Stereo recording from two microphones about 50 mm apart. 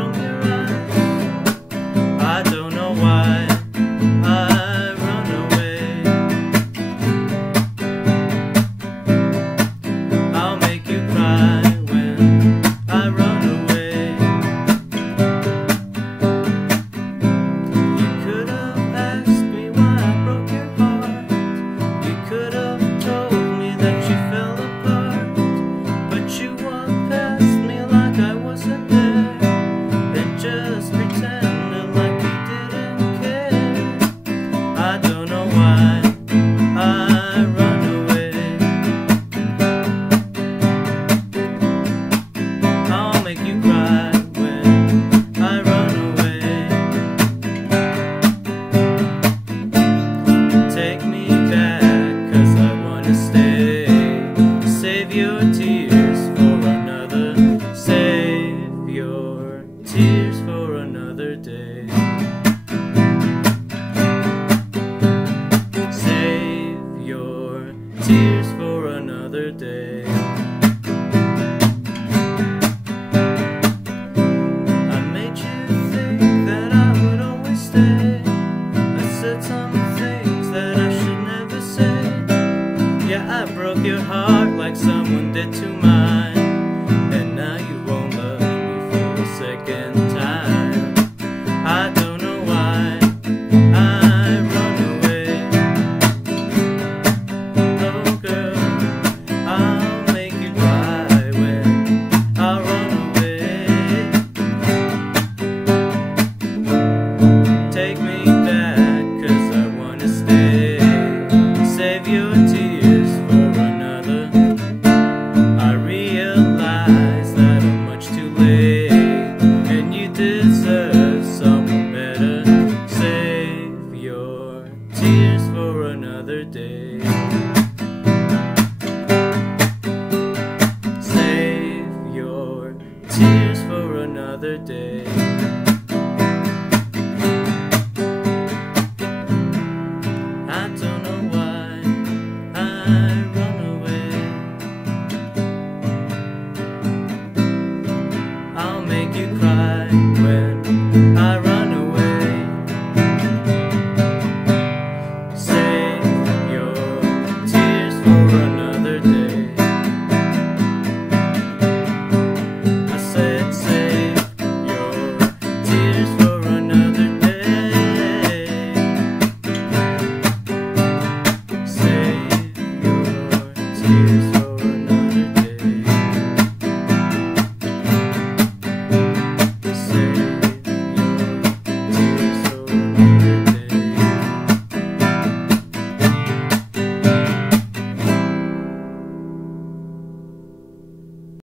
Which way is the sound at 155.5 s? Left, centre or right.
Centre.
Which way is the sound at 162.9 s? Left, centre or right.
Centre.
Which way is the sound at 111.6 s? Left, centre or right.
Centre.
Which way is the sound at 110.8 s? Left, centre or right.
Centre.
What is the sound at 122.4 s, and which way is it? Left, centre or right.
Music, centre.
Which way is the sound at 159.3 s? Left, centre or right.
Centre.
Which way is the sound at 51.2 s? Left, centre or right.
Centre.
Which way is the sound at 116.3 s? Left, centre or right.
Centre.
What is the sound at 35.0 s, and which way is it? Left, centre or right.
Music, centre.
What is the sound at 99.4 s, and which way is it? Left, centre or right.
Music, centre.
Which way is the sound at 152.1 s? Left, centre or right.
Centre.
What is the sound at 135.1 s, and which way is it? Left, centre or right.
Music, centre.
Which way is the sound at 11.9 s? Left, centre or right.
Centre.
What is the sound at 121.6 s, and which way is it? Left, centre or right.
Music, centre.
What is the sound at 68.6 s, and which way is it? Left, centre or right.
Music, centre.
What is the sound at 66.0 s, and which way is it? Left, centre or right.
Music, centre.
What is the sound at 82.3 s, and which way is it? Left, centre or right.
Music, centre.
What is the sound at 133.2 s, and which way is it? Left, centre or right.
Music, centre.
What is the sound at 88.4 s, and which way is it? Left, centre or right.
Music, centre.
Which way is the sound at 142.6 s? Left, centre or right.
Centre.